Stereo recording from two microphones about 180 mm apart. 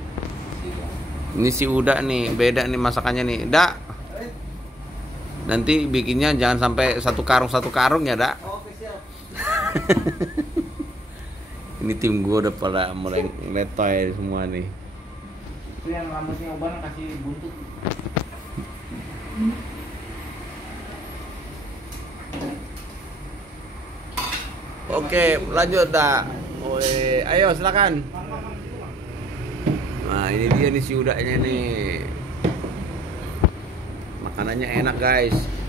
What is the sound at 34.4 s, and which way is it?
Speech, 65° right (ahead or behind).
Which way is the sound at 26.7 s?
30° right (ahead or behind).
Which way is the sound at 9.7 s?
15° right (ahead or behind).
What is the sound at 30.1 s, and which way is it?
Speech, 40° right (ahead or behind).